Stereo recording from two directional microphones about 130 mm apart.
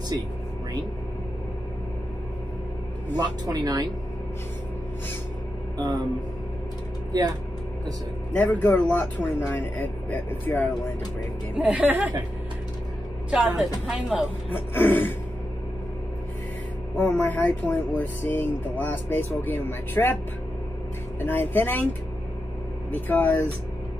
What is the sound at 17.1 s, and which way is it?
Speech, 10° left (ahead or behind).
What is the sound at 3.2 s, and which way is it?
Speech, 30° right (ahead or behind).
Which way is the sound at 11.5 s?
10° right (ahead or behind).